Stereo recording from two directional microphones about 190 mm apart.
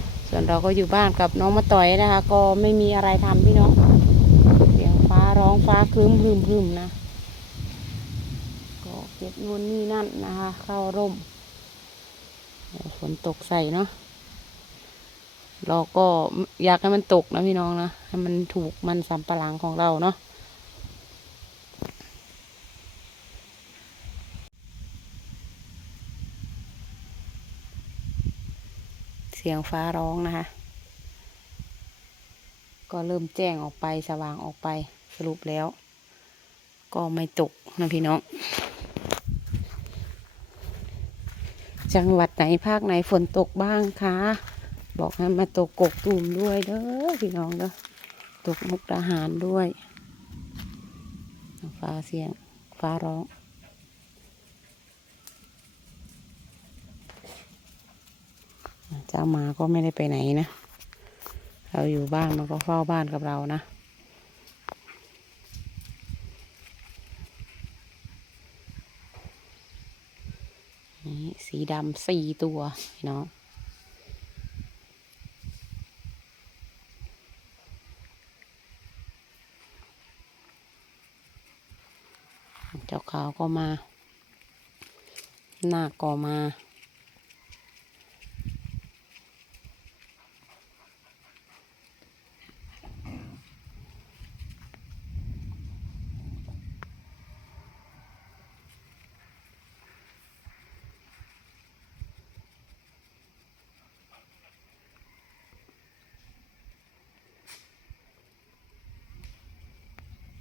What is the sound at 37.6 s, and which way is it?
Speech, 5° left (ahead or behind).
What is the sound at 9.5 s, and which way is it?
Speech, 20° right (ahead or behind).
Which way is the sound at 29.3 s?
10° right (ahead or behind).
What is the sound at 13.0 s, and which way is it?
Speech, 25° right (ahead or behind).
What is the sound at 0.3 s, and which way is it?
Speech, 10° right (ahead or behind).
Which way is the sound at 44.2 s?
5° left (ahead or behind).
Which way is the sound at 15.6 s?
15° right (ahead or behind).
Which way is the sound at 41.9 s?
25° left (ahead or behind).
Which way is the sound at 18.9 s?
25° right (ahead or behind).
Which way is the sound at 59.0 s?
15° left (ahead or behind).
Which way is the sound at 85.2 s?
5° left (ahead or behind).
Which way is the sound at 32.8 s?
15° right (ahead or behind).